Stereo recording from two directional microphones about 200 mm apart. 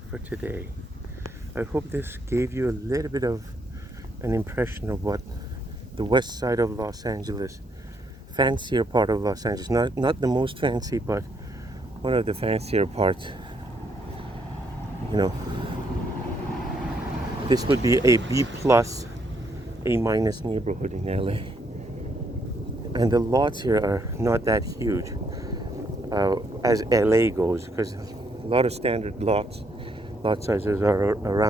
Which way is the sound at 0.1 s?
10° right (ahead or behind).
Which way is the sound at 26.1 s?
20° right (ahead or behind).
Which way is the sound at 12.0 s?
25° right (ahead or behind).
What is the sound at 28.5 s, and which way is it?
Speech, 30° right (ahead or behind).